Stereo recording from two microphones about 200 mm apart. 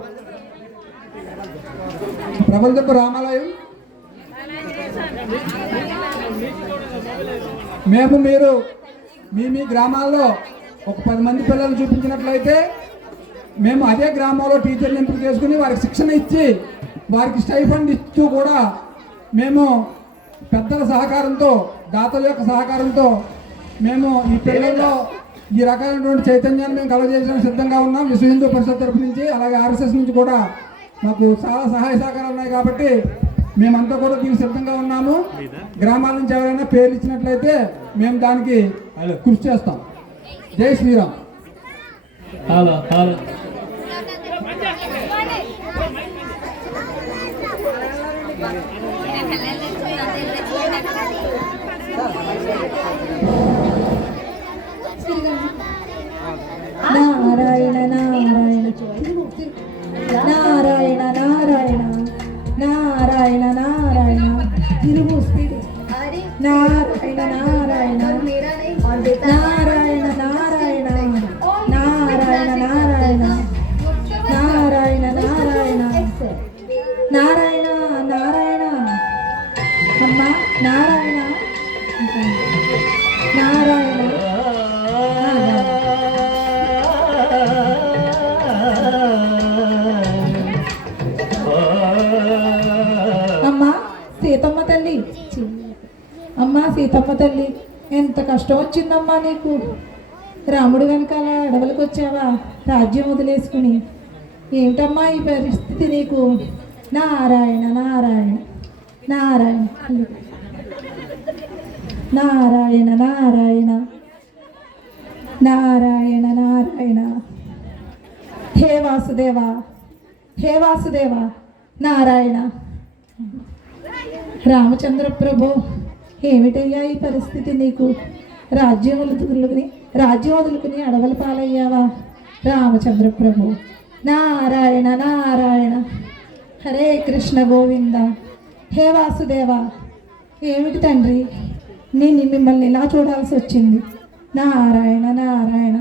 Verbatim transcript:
ప్రబంధపు రామాలయం మేము మీరు మీ మీ గ్రామాల్లో ఒక పది మంది పిల్లలు చూపించినట్లయితే మేము అదే గ్రామంలో టీచర్లు ఎంపిక చేసుకుని వారికి శిక్షణ ఇచ్చి వారికి స్టైఫండ్ ఇస్తూ కూడా మేము పెద్దల సహకారంతో దాతల యొక్క సహకారంతో మేము ఈ పిల్లల్లో ఈ రకమైనటువంటి చైతన్యాన్ని మేము కలగజేయడానికి సిద్ధంగా ఉన్నాం. విశ్వ హిందూ పరిషత్ తరఫు నుంచి అలాగే ఆర్ఎస్ఎస్ నుంచి కూడా మాకు చాలా సహాయ సహకారాలు ఉన్నాయి కాబట్టి మేమంతా కూడా దీనికి సిద్ధంగా ఉన్నాము. గ్రామాల నుంచి ఎవరైనా పేర్లు ఇచ్చినట్లయితే మేము దానికి కృషి చేస్తాం. జై శ్రీరామ్. నారాయణ నారాయణ నారాయణ నారాయణ నారాయణ నారాయణ తిరుగు నారాయణ నారాయణ నారాయణ నారాయణ నారాయణ నారాయణ నారాయణ నారాయణ నారాయణ నారాయణ అమ్మ నారాయణ నారాయణ అమ్మ సీతమ్మ తల్లి అమ్మ సీతమ్మ తల్లి ఎంత కష్టం వచ్చిందమ్మా నీకు. రాముడు వెనకాల అడవులకు వచ్చావా రాజ్యం వదిలేసుకుని. ఏమిటమ్మా ఈ పరిస్థితి నీకు. నారాయణ నారాయణ నారాయణ నారాయణ నారాయణ నారాయణ నారాయణ హే వాసుదేవ హే వాసుదేవ నారాయణ. రామచంద్ర ప్రభు ఏమిటయ్యా ఈ పరిస్థితి నీకు. రాజ్యం వదులుకుని రాజ్యం వదులుకుని అడవుల పాలయ్యావా రామచంద్ర ప్రభు. నారాయణ నారాయణ హరే కృష్ణ గోవింద. హే వాసుదేవ ఏమిటి తండ్రి నేను మిమ్మల్ని ఇలా చూడాల్సి వచ్చింది. నారాయణ నారాయణ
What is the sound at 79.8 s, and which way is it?
Music, 55° right (ahead or behind).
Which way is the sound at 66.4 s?
55° right (ahead or behind).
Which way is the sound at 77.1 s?
55° right (ahead or behind).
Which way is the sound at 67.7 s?
55° right (ahead or behind).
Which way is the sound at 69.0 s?
55° right (ahead or behind).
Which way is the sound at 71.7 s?
55° right (ahead or behind).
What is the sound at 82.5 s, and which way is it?
Music, 55° right (ahead or behind).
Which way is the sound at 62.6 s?
55° right (ahead or behind).